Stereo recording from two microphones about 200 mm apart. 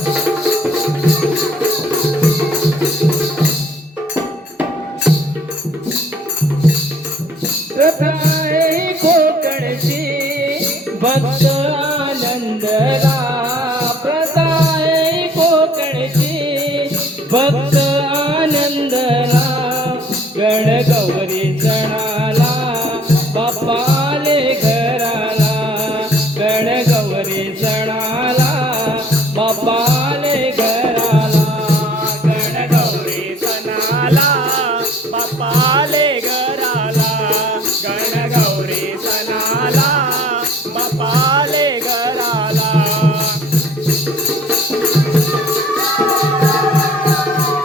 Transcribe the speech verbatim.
भक्त आनंदला प्रताय कोकणची भक्त आनंदला गणगौरी सणाला बाप्पाले घराला गणगौरी सणाला बाप्पाले घराला गणगौरी सणाला बाप्पाले घराला गणगौरी सणाला बाप्पाले घराला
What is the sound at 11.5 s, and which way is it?
Music, 30° right (ahead or behind).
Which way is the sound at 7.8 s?
45° right (ahead or behind).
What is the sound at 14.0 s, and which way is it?
Music, 20° right (ahead or behind).